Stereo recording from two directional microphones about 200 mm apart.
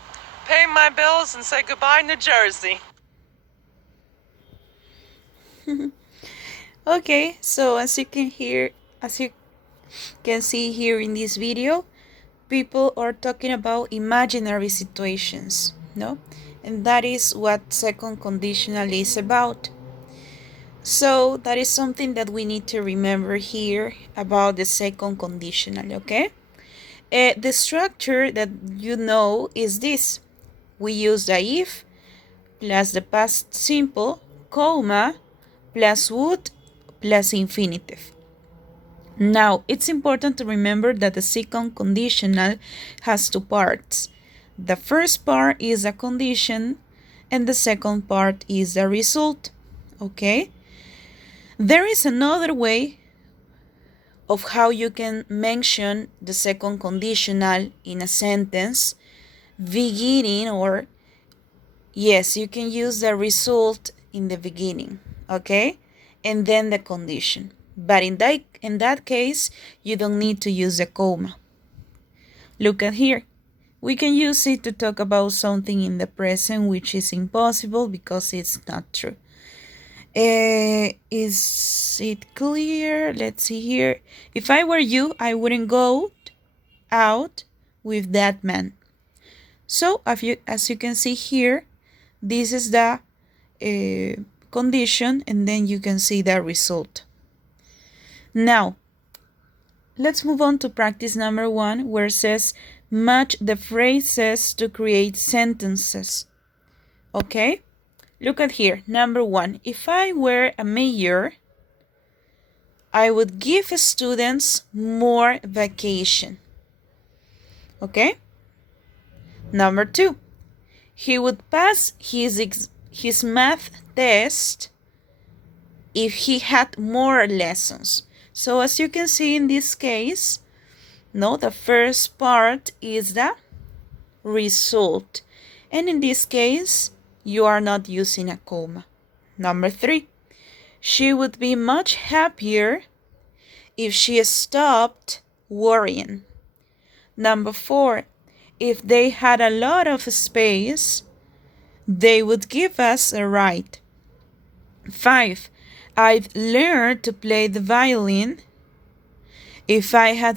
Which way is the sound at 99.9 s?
20° left (ahead or behind).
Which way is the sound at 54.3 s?
Centre (ahead or behind).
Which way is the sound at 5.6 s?
Centre (ahead or behind).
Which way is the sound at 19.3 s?
15° right (ahead or behind).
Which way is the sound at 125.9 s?
Centre (ahead or behind).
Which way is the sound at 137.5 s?
5° left (ahead or behind).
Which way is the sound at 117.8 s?
5° left (ahead or behind).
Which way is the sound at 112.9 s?
5° left (ahead or behind).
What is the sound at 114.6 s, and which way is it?
Speech, 5° right (ahead or behind).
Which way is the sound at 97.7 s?
5° left (ahead or behind).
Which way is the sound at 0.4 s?
60° right (ahead or behind).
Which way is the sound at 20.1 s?
Centre (ahead or behind).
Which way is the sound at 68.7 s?
Centre (ahead or behind).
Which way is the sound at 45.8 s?
5° left (ahead or behind).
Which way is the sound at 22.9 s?
Centre (ahead or behind).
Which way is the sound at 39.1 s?
Centre (ahead or behind).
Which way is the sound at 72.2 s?
5° left (ahead or behind).